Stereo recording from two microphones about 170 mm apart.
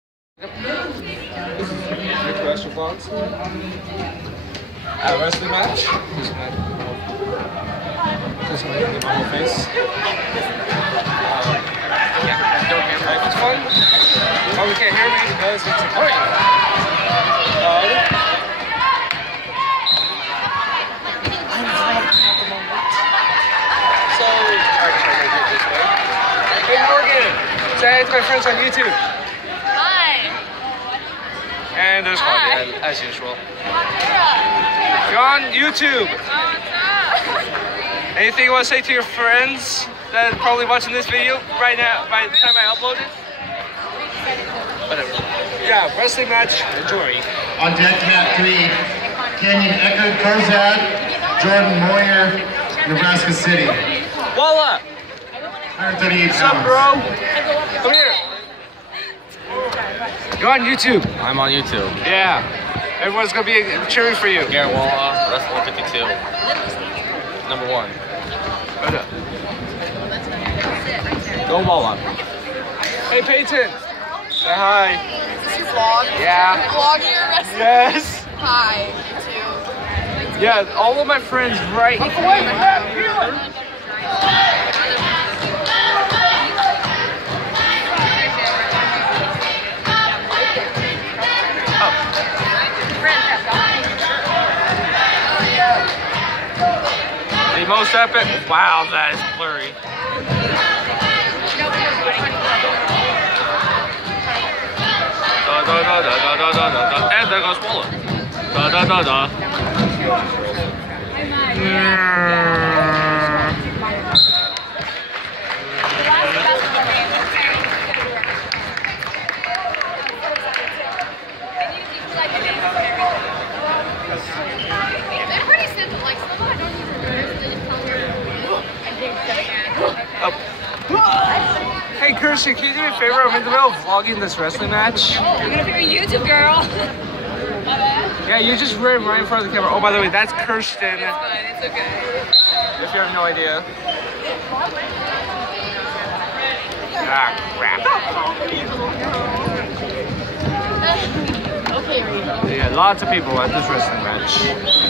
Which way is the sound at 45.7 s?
20° right (ahead or behind).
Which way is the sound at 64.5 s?
5° right (ahead or behind).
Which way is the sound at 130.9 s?
40° left (ahead or behind).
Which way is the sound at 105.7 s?
Centre (ahead or behind).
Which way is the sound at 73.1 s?
30° left (ahead or behind).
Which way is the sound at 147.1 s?
15° left (ahead or behind).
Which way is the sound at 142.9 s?
20° left (ahead or behind).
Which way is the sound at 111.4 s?
75° left (ahead or behind).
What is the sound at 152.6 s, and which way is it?
A man's voice, 10° left (ahead or behind).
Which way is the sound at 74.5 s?
20° right (ahead or behind).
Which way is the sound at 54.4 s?
20° left (ahead or behind).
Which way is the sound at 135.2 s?
50° left (ahead or behind).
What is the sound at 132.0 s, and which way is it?
Chatter, 15° left (ahead or behind).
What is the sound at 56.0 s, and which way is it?
Speech, 5° right (ahead or behind).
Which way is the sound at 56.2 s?
15° left (ahead or behind).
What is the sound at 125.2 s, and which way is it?
Chatter, 60° left (ahead or behind).